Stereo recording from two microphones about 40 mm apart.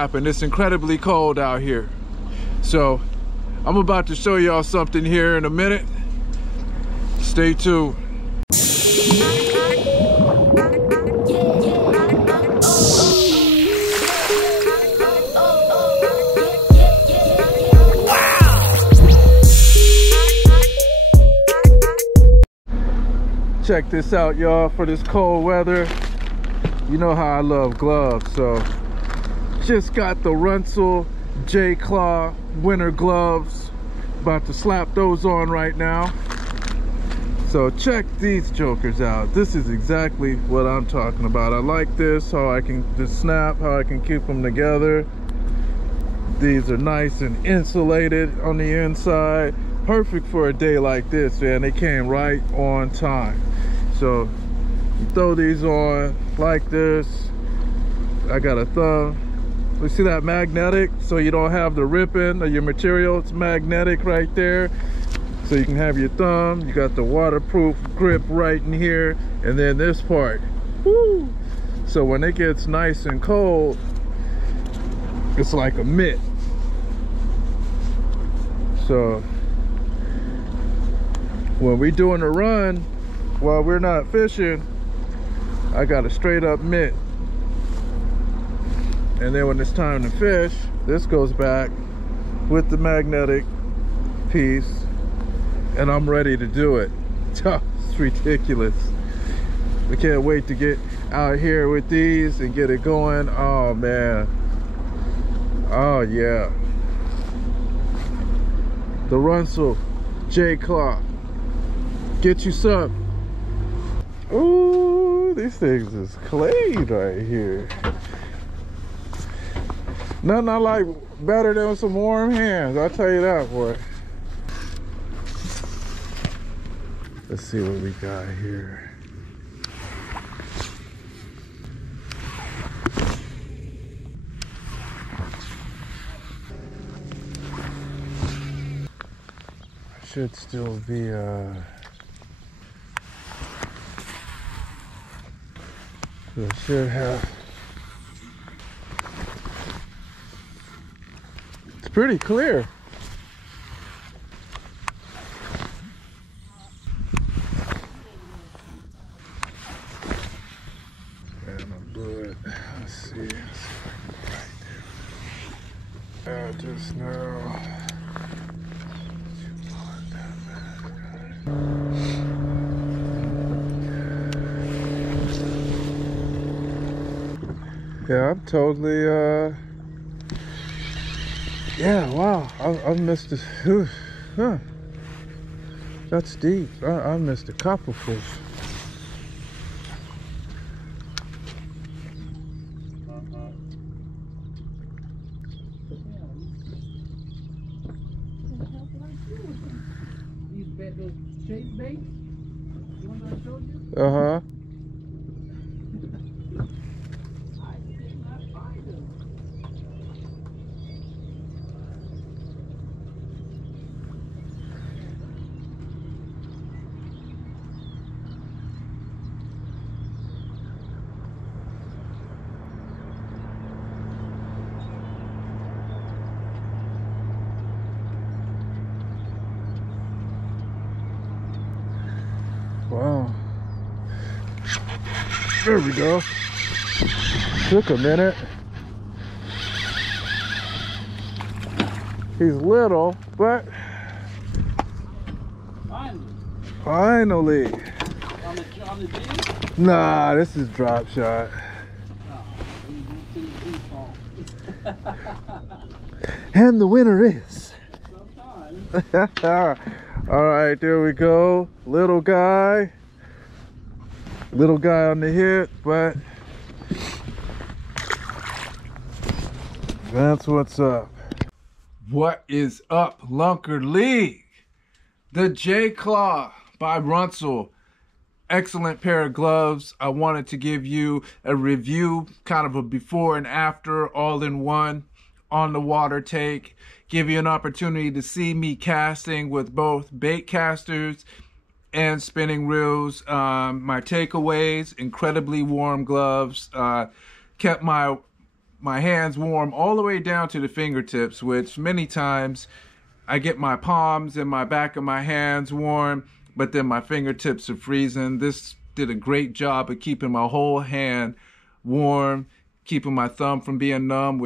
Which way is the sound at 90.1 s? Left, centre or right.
Left.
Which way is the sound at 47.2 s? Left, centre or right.
Left.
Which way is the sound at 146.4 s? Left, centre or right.
Left.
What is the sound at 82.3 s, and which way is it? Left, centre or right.
Speech, centre.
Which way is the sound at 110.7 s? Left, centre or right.
Centre.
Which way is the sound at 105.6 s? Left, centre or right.
Centre.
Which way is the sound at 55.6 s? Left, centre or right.
Centre.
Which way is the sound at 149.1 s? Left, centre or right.
Left.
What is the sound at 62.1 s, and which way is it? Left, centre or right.
Speech, centre.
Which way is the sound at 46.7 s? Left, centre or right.
Centre.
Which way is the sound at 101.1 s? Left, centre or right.
Centre.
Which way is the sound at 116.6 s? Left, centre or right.
Centre.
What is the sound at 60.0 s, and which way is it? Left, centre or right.
Speech, left.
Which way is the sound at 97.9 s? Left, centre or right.
Centre.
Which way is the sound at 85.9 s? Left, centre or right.
Centre.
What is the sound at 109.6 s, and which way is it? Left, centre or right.
Speech, left.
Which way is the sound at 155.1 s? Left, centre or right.
Left.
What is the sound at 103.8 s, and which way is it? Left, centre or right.
Speech, right.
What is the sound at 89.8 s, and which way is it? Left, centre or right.
Vehicle, centre.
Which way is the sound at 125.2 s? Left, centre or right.
Centre.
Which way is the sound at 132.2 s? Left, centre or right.
Left.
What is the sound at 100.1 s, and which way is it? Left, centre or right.
Speech, centre.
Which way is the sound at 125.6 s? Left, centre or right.
Left.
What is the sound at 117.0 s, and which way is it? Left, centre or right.
Speech, left.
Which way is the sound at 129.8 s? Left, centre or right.
Left.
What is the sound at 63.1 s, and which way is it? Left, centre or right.
Speech, left.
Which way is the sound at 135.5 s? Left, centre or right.
Left.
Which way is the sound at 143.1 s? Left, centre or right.
Left.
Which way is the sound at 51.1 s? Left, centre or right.
Left.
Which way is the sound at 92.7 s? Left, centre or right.
Left.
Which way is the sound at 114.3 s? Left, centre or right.
Centre.